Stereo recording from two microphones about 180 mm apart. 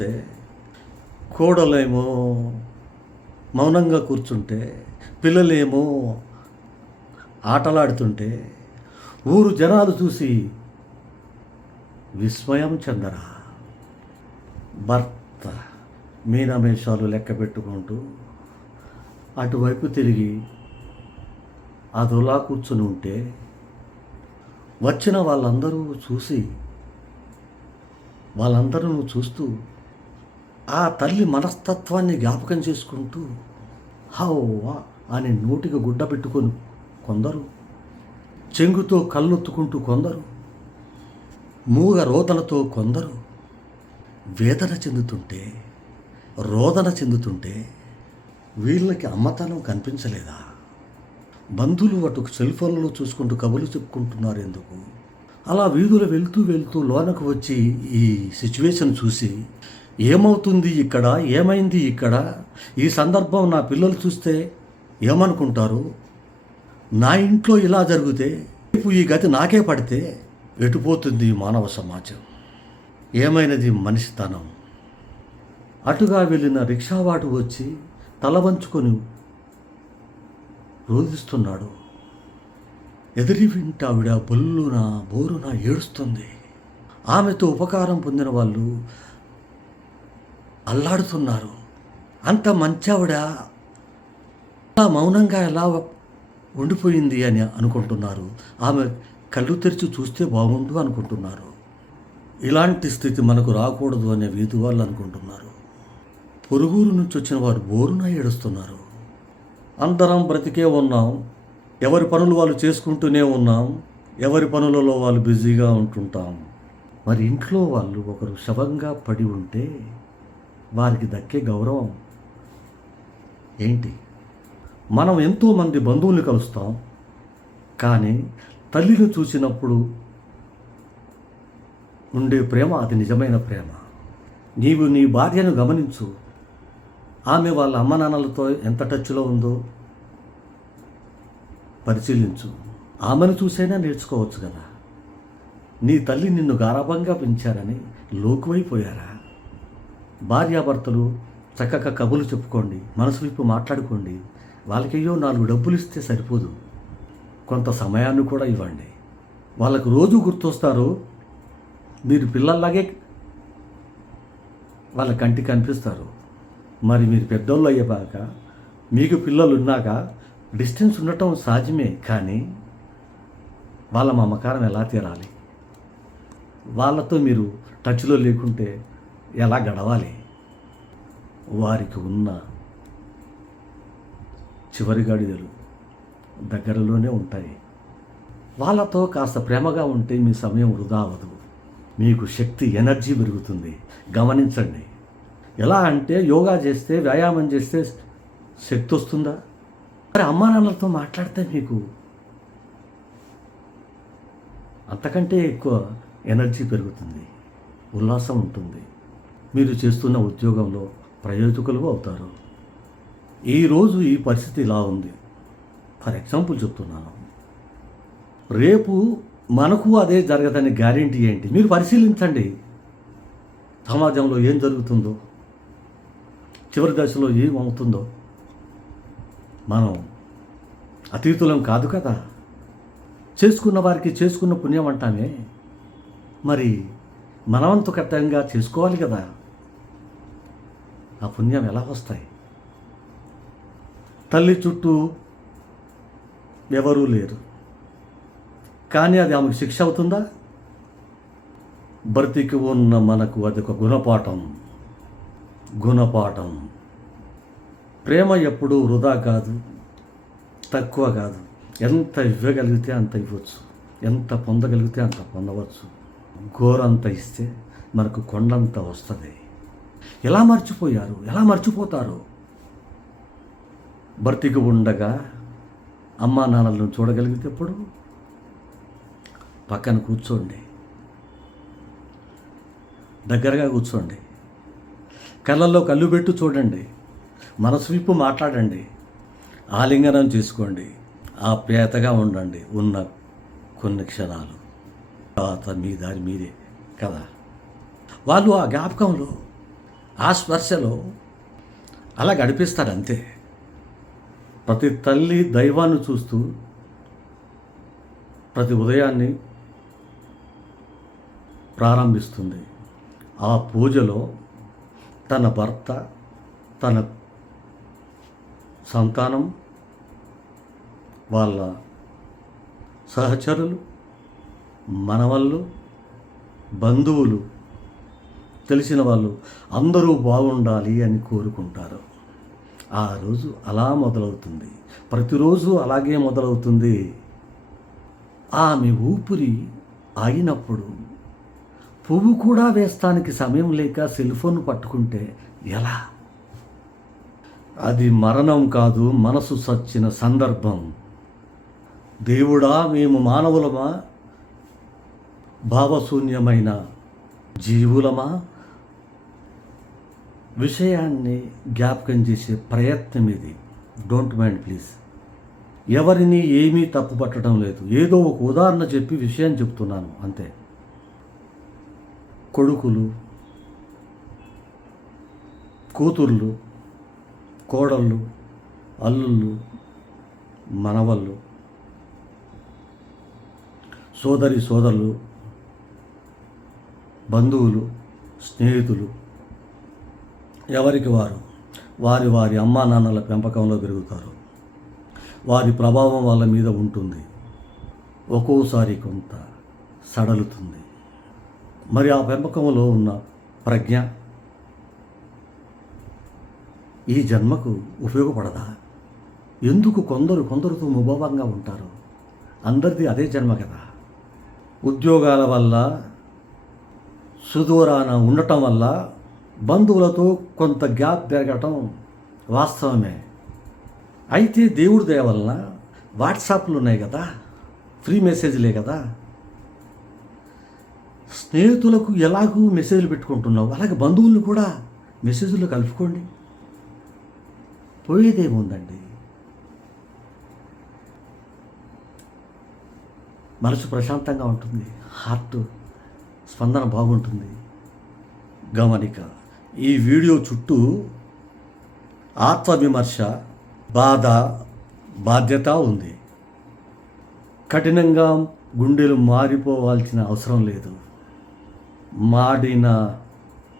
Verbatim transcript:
కోడలేమో మౌనంగా కూర్చుంటే, పిల్లలేమో ఆటలాడుతుంటే ఊరు జనాలు చూసి విస్మయం చెందరా. భర్త మీనమేషాలు లెక్క పెట్టుకుంటూ అటువైపు తిరిగి అదోలా కూర్చుని ఉంటే వచ్చిన వాళ్ళందరూ చూసి వాళ్ళందరూ చూస్తూ ఆ తల్లి మనస్తత్వాన్ని జ్ఞాపకం చేసుకుంటూ హవ్వా అని నోటికి గుడ్డ పెట్టుకొని కొందరు, చెంగుతో కళ్ళొత్తుకుంటూ కొందరు, మూగ రోదనతో కొందరు వేదన చెందుతుంటే, రోదన చెందుతుంటే వీళ్ళకి అమ్మతనం కనిపించలేదా? బంధువులు అటు సెల్ ఫోన్లలో చూసుకుంటూ కబుర్లు చెప్పుకుంటున్నారు ఎందుకు? అలా వీధులు వెళ్తూ వెళ్తూ లోనకు వచ్చి ఈ సిచ్యువేషన్ చూసి ఏమవుతుంది ఇక్కడ, ఏమైంది ఇక్కడ, ఈ సందర్భం నా పిల్లలు చూస్తే ఏమనుకుంటారు, నా ఇంట్లో ఇలా జరిగితే రేపు ఈ గతి నాకే పడితే ఎటుపోతుంది మానవ సమాజం, ఏమైనది మనిషితనం? అటుగా వెళ్ళిన రిక్షావాడు వచ్చి తల వంచుకొని రోధిస్తున్నాడు. ఎదిరి వింట ఆవిడ బొల్లున బోరున ఏడుస్తుంది. ఆమెతో ఉపకారం పొందిన వాళ్ళు అల్లాడుతున్నారు. అంత మంచావిడ అలా మౌనంగా ఎలా ఉండిపోయింది అని అనుకుంటున్నారు. ఆమె కళ్ళు తెరిచి చూస్తే బాగుండు అనుకుంటున్నారు. ఇలాంటి స్థితి మనకు రాకూడదు అనే వీధి వాళ్ళు అనుకుంటున్నారు. పొరుగురు నుంచి వచ్చిన వారు బోరున ఏడుస్తున్నారు. అందరం బ్రతికే ఉన్నాం, ఎవరి పనులు వాళ్ళు చేసుకుంటూనే ఉన్నాం, ఎవరి పనులలో వాళ్ళు బిజీగా ఉంటుంటాం. మరి ఇంట్లో వాళ్ళు ఒకరు శవంగా పడి ఉంటే వారికి దక్కే గౌరవం ఏంటి? మనం ఎంతోమంది బంధువుల్ని కలుస్తాం, కానీ తల్లిని చూసినప్పుడు ఉండే ప్రేమ అది నిజమైన ప్రేమ. నీవు నీ భార్యను గమనించు, ఆమె వాళ్ళ అమ్మ నాన్నలతో ఎంత టచ్లో ఉందో పరిశీలించు. ఆమెను చూసైనా నేర్చుకోవచ్చు కదా. నీ తల్లి నిన్ను గారాబంగా పెంచారని లోకువైపోయారా? భార్యాభర్తలు చక్కగా కబుర్లు చెప్పుకోండి, మనసు విప్పు మాట్లాడుకోండి. వాళ్ళకయ్యో నాలుగు డబ్బులు ఇస్తే సరిపోదు, కొంత సమయాన్ని కూడా ఇవ్వండి. వాళ్ళకు రోజు గుర్తొస్తారు, మీరు పిల్లల్లాగే వాళ్ళ కంటికి కనిపిస్తారు. మరి మీరు పెద్దోళ్ళు అయ్యేపాక మీకు పిల్లలు ఉన్నాక డిస్టెన్స్ ఉండటం సహజమే, కానీ వాళ్ళ మమకారం ఎలా తీరాలి? వాళ్ళతో మీరు టచ్లో లేకుంటే ఎలా గడవాలి? వారికి ఉన్న చివరి గడియలు దగ్గరలోనే ఉంటాయి. వాళ్ళతో కాస్త ప్రేమగా ఉంటే మీ సమయం వృధా అవ్వదు, మీకు శక్తి ఎనర్జీ పెరుగుతుంది. గమనించండి. ఎలా అంటే యోగా చేస్తే, వ్యాయామం చేస్తే శక్తి వస్తుందా? మరి అమ్మా నాన్నలతో మాట్లాడితే మీకు అంతకంటే ఎక్కువ ఎనర్జీ పెరుగుతుంది, ఉల్లాసం ఉంటుంది. మీరు చేస్తున్న ఉద్యోగంలో ప్రయోజకులు అవుతారు. ఈరోజు ఈ పరిస్థితి ఇలా ఉంది. ఫర్ ఎగ్జాంపుల్ చెప్తున్నాను. రేపు మనకు అదే జరగదని గ్యారెంటీ ఏంటి? మీరు పరిశీలించండి సమాజంలో ఏం జరుగుతుందో, చివరి దశలో ఏమవుతుందో. మనం అతీతులం కాదు కదా. చేసుకున్న వారికి చేసుకున్న పుణ్యం అంటామే, మరి మనవంతు కర్తవ్యంగా చేసుకోవాలి కదా. ఆ పుణ్యం ఎలా వస్తాయి? తల్లి చుట్టూ ఎవరూ లేరు, కానీ అది ఆమెకు శిక్ష అవుతుందా? బ్రతికి ఉన్న మనకు అదొక గుణపాఠం గుణపాఠం ప్రేమ ఎప్పుడూ వృధా కాదు, తక్కువ కాదు. ఎంత ఇవ్వగలిగితే అంత ఇవ్వచ్చు, ఎంత పొందగలిగితే అంత పొందవచ్చు. గోరంత ఇస్తే మనకు కొండంత వస్తుంది. ఎలా మర్చిపోయారు, ఎలా మర్చిపోతారు? బ్రతికి ఉండగా అమ్మా నాన్నలను చూడగలిగితే ఎప్పుడు పక్కన కూర్చోండి, దగ్గరగా కూర్చోండి, కళ్ళల్లో కళ్ళు పెట్టు చూడండి, మనసు విప్పు మాట్లాడండి, ఆలింగనం చేసుకోండి, ఆప్యాయతగా ఉండండి ఉన్న కొన్ని క్షణాలు. తర్వాత మీ దారి మీరే కదా. వాళ్ళు ఆ జ్ఞాపకంలో, ఆ స్పర్శలో అలా గడిపిస్తారు అంతే. ప్రతి తల్లి దైవాన్ని చూస్తూ ప్రతి ఉదయాన్ని ప్రారంభిస్తుంది. ఆ పూజలో తన భర్త, తన సంతానం, వాళ్ళ సహచరులు, మనవళ్ళు, బంధువులు, తెలిసిన వాళ్ళు అందరూ బాగుండాలి అని కోరుకుంటారు. ఆ రోజు అలా మొదలవుతుంది, ప్రతిరోజు అలాగే మొదలవుతుంది. ఆమె ఊపిరి ఆగినప్పుడు పువ్వు కూడా వేస్తానికి సమయం లేక సెల్ ఫోన్ పట్టుకుంటే ఎలా? అది మరణం కాదు, మనసు సచ్చిన సందర్భం. దేవుడా, మేము మానవులమా, భావశూన్యమైన జీవులమా? విషయాన్ని జ్ఞాపకం చేసే ప్రయత్నం ఇది. Don't mind please. ఎవరిని ఏమీ తప్పు పట్టడం లేదు, ఏదో ఒక ఉదాహరణ చెప్పి విషయం చెప్తున్నాను అంతే. కొడుకులు, కూతుర్లు, కోడళ్ళు, అల్లుళ్ళు, మనవళ్ళు, సోదరి సోదరులు, బంధువులు, స్నేహితులు, ఎవరికి వారు వారి వారి అమ్మా నాన్నల పెంపకంలో పెరుగుతారు. వారి ప్రభావం వాళ్ళ మీద ఉంటుంది. ఒక్కోసారి కొంత సడలుతుంది. మరి ఆ పెంపకంలో ఉన్న ప్రజ్ఞ ఈ జన్మకు ఉపయోగపడదా? ఎందుకు కొందరు కొందరితో ముభావంగా ఉంటారు? అందరిది అదే జన్మ కదా. ఉద్యోగాల వల్ల, సుదూరాన ఉండటం వల్ల బంధువులతో కొంత గ్యాప్ పెరగటం వాస్తవమే. అయితే దేవుడి దయ వలన వాట్సాప్లు ఉన్నాయి కదా, ఫ్రీ మెసేజ్లే కదా. స్నేహితులకు ఎలాగూ మెసేజ్లు పెట్టుకుంటున్నావు, అలాగే బంధువులను కూడా మెసేజ్లు కలుపుకోండి. పోయేదేముందండి? మనసు ప్రశాంతంగా ఉంటుంది, హార్ట్ స్పందన బాగుంటుంది. గమనిక, ఈ వీడియో చుట్టూ ఆత్మవిమర్శ, బాధ, బాధ్యత ఉంది. కఠినంగా గుండెలు మారిపోవాల్సిన అవసరం లేదు. మాడిన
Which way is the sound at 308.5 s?
10° left (ahead or behind).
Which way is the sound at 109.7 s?
10° left (ahead or behind).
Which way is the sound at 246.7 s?
15° left (ahead or behind).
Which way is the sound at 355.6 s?
5° left (ahead or behind).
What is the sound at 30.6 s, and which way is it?
A man's voice, 10° left (ahead or behind).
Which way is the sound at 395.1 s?
10° left (ahead or behind).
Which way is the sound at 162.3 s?
10° left (ahead or behind).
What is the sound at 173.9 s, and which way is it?
Speech, 5° left (ahead or behind).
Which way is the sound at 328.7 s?
5° left (ahead or behind).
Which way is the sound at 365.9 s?
10° left (ahead or behind).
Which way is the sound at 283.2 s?
5° left (ahead or behind).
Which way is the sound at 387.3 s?
10° left (ahead or behind).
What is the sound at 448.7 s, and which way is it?
Speech, 10° left (ahead or behind).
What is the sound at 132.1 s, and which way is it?
A man's voice, 10° left (ahead or behind).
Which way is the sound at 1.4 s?
10° left (ahead or behind).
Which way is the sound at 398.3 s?
10° left (ahead or behind).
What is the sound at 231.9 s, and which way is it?
A man's voice, 5° left (ahead or behind).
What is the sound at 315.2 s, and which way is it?
A man's voice, 5° left (ahead or behind).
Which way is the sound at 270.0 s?
5° left (ahead or behind).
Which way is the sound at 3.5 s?
10° left (ahead or behind).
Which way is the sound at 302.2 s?
10° left (ahead or behind).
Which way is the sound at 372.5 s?
10° left (ahead or behind).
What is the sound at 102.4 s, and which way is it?
A man's voice, 10° left (ahead or behind).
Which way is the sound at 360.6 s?
10° left (ahead or behind).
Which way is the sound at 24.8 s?
10° left (ahead or behind).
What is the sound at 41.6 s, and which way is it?
Speech, 10° left (ahead or behind).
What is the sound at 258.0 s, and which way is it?
A man's voice, 10° left (ahead or behind).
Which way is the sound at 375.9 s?
10° left (ahead or behind).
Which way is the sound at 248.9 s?
10° left (ahead or behind).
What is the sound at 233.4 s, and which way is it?
A man's voice, 10° left (ahead or behind).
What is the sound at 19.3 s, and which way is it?
A man's voice, 10° left (ahead or behind).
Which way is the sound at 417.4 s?
10° left (ahead or behind).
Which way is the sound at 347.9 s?
5° left (ahead or behind).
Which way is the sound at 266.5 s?
10° left (ahead or behind).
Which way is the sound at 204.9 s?
10° left (ahead or behind).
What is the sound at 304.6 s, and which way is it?
A man's voice, 10° left (ahead or behind).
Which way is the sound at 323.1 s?
5° left (ahead or behind).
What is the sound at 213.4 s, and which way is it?
A man's voice, 10° left (ahead or behind).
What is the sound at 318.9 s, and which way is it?
Speech, 5° left (ahead or behind).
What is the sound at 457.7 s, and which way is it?
Speech, 10° left (ahead or behind).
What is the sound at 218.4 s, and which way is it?
A man's voice, 5° left (ahead or behind).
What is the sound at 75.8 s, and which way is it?
A man's voice, 5° left (ahead or behind).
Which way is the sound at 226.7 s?
10° left (ahead or behind).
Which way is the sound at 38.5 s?
10° left (ahead or behind).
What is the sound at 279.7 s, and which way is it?
A man's voice, centre (ahead or behind).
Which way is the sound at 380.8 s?
5° left (ahead or behind).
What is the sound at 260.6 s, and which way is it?
A man's voice, 10° left (ahead or behind).